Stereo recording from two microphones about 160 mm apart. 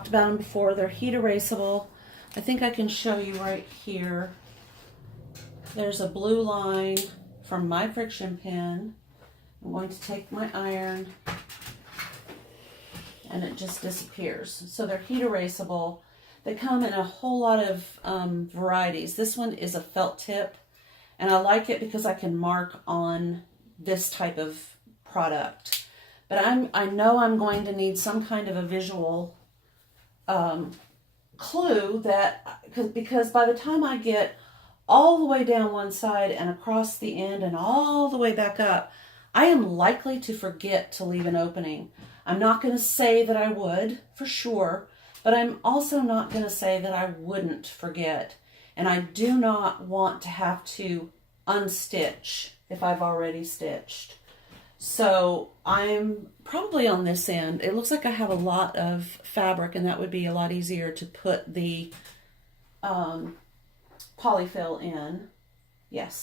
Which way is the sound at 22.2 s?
35° right (ahead or behind).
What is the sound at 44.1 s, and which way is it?
Speech, 30° right (ahead or behind).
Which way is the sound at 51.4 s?
30° right (ahead or behind).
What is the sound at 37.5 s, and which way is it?
Speech, 30° right (ahead or behind).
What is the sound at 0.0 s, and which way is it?
Speech, 60° right (ahead or behind).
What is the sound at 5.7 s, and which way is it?
Speech, 35° right (ahead or behind).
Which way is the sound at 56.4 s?
35° right (ahead or behind).